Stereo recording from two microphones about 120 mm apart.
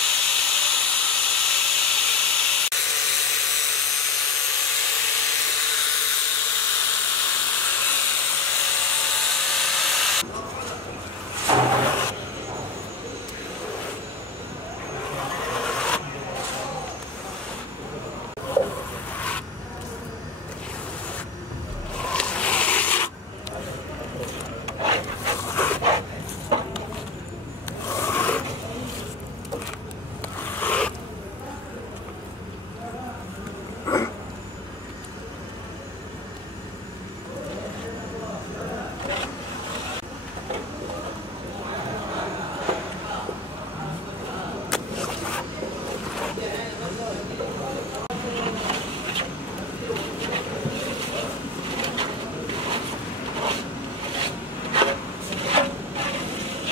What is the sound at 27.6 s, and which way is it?
Scrape, 20° left (ahead or behind).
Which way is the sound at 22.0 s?
10° left (ahead or behind).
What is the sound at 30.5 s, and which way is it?
Zipper, 15° left (ahead or behind).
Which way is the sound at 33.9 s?
30° left (ahead or behind).